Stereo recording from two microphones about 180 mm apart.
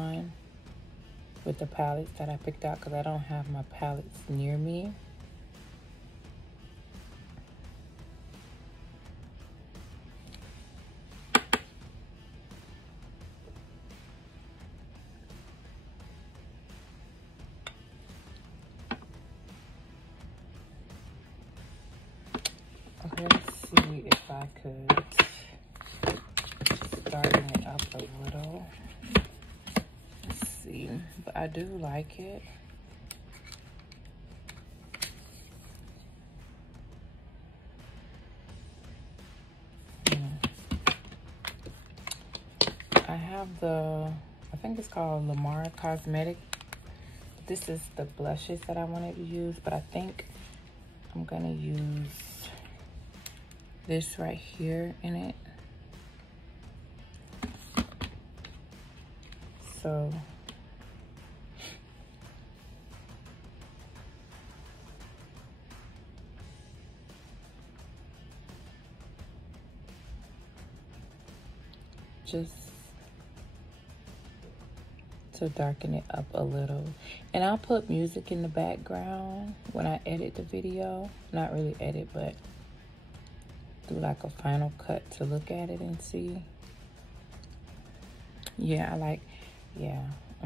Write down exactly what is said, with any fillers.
on with the palettes that I picked out because I don't have my palettes near me. Let's see if I could darken it up a little. Let's see, but I do like it. Hmm. I have the, I think it's called Lamar Cosmetic. This is the blushes that I wanted to use, but I think I'm gonna use this right here in it. So just to darken it up a little. And I'll put music in the background when I edit the video. Not really edit, but do like a final cut to look at it and see. Yeah, I like, yeah.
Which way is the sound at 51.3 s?
Centre (ahead or behind).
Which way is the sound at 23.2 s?
10° right (ahead or behind).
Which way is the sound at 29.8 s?
10° right (ahead or behind).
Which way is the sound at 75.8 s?
5° right (ahead or behind).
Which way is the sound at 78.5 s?
Centre (ahead or behind).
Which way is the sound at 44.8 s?
10° right (ahead or behind).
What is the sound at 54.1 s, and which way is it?
Speech, centre (ahead or behind).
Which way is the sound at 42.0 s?
10° right (ahead or behind).